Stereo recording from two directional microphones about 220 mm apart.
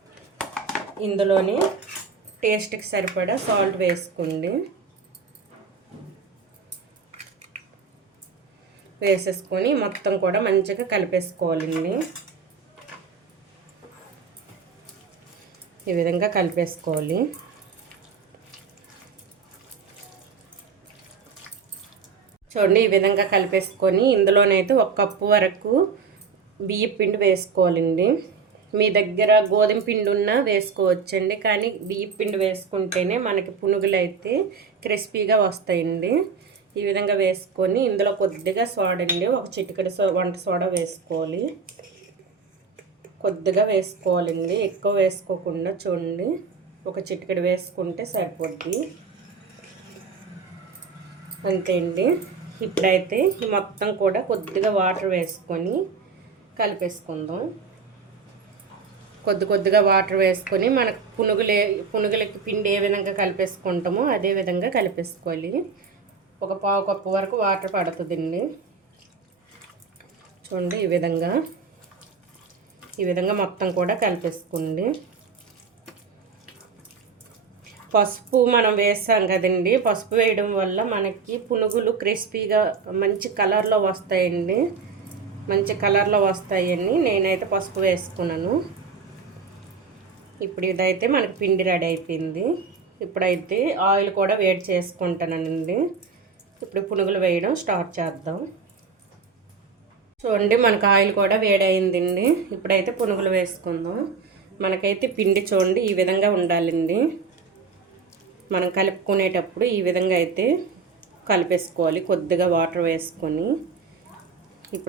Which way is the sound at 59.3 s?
45° right (ahead or behind).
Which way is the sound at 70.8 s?
50° right (ahead or behind).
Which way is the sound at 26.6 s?
45° right (ahead or behind).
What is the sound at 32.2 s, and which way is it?
Speech, 25° right (ahead or behind).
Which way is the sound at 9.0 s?
50° right (ahead or behind).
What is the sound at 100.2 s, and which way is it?
A woman's voice, 35° right (ahead or behind).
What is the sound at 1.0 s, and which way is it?
Speech, 25° right (ahead or behind).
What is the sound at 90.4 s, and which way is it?
A woman's voice, 45° right (ahead or behind).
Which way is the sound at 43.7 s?
50° right (ahead or behind).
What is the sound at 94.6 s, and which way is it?
A woman's voice, 40° right (ahead or behind).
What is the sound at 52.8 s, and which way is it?
Speech, 40° right (ahead or behind).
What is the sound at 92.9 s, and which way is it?
A woman's voice, 40° right (ahead or behind).